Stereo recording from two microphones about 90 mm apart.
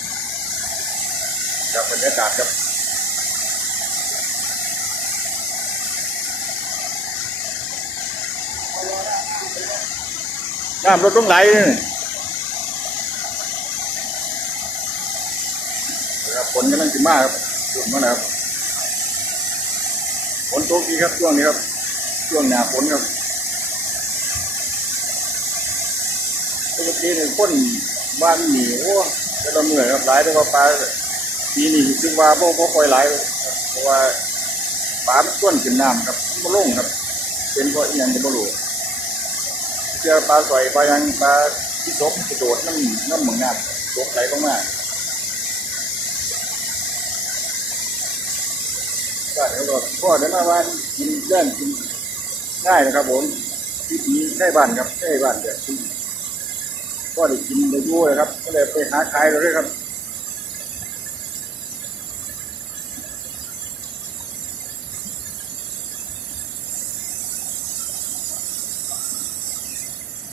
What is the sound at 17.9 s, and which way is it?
Speech, 20° right (ahead or behind).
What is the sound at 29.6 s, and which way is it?
Speech, 15° right (ahead or behind).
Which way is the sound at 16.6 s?
10° right (ahead or behind).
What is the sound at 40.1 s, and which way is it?
Speech, 15° right (ahead or behind).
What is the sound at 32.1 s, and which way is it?
Speech, 20° right (ahead or behind).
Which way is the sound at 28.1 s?
20° right (ahead or behind).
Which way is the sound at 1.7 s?
20° right (ahead or behind).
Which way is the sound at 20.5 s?
20° right (ahead or behind).